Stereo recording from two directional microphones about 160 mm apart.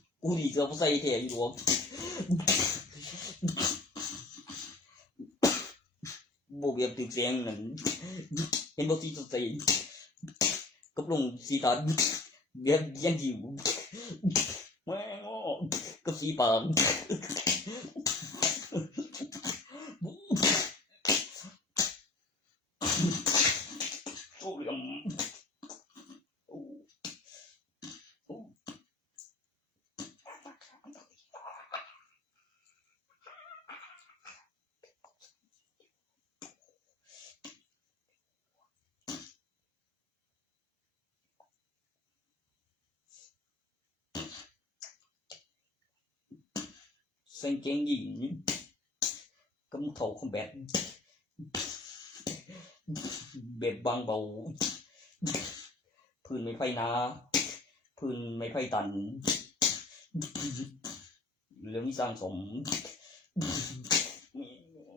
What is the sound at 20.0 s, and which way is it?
Beatboxing, 20° left (ahead or behind).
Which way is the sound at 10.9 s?
20° left (ahead or behind).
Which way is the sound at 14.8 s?
20° left (ahead or behind).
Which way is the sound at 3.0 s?
25° left (ahead or behind).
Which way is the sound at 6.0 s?
20° left (ahead or behind).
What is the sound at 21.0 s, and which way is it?
Finger snapping, 20° left (ahead or behind).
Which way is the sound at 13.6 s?
20° left (ahead or behind).